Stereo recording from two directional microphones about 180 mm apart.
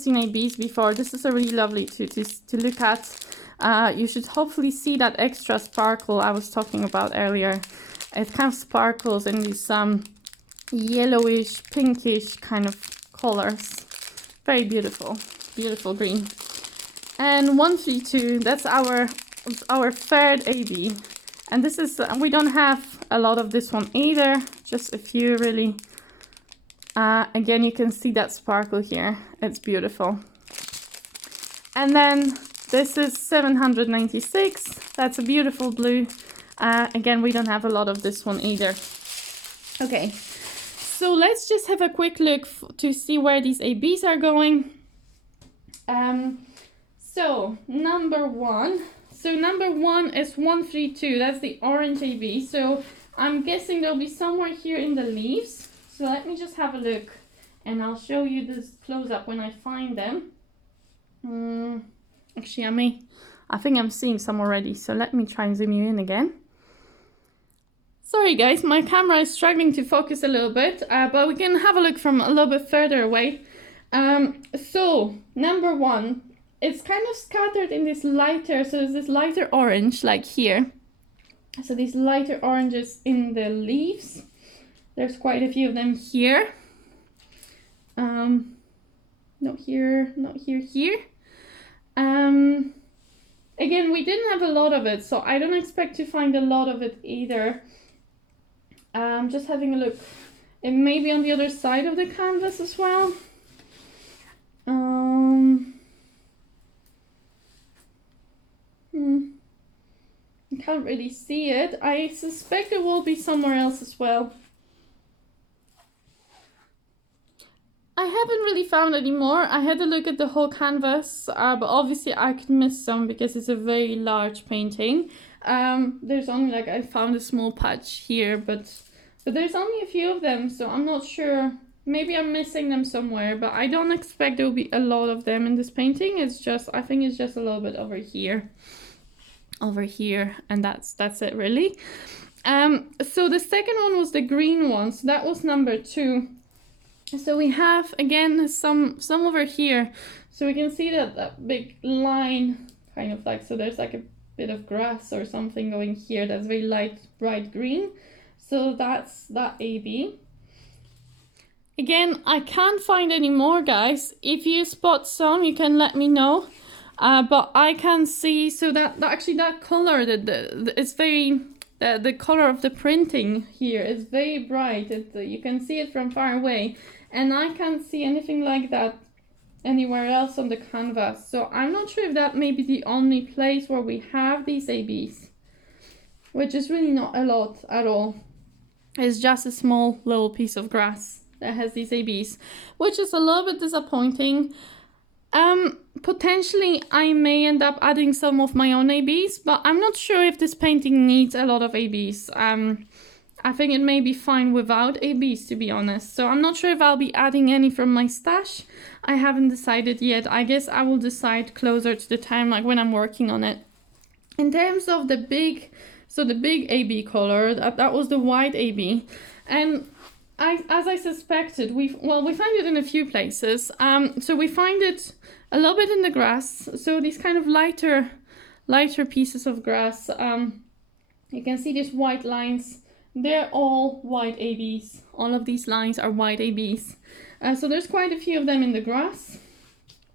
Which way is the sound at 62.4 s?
60° right (ahead or behind).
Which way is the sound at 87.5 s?
55° right (ahead or behind).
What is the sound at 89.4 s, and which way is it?
A woman's voice, 50° right (ahead or behind).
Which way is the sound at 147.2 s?
60° right (ahead or behind).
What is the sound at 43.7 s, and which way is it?
A woman's voice, 30° right (ahead or behind).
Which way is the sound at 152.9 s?
50° right (ahead or behind).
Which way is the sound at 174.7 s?
50° right (ahead or behind).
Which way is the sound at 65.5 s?
15° right (ahead or behind).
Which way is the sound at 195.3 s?
45° right (ahead or behind).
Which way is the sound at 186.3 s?
60° right (ahead or behind).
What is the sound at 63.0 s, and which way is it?
A woman's voice, 20° right (ahead or behind).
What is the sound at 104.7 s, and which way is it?
Humming, 45° right (ahead or behind).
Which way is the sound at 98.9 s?
50° right (ahead or behind).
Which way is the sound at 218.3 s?
45° right (ahead or behind).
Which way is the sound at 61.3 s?
50° right (ahead or behind).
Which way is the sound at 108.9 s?
45° right (ahead or behind).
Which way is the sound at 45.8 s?
50° right (ahead or behind).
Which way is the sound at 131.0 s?
55° right (ahead or behind).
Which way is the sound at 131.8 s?
55° right (ahead or behind).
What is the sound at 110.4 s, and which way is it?
A woman's voice, 50° right (ahead or behind).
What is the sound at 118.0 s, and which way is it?
A woman's voice, 20° right (ahead or behind).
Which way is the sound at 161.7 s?
45° right (ahead or behind).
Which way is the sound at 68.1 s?
30° right (ahead or behind).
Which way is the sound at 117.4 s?
30° right (ahead or behind).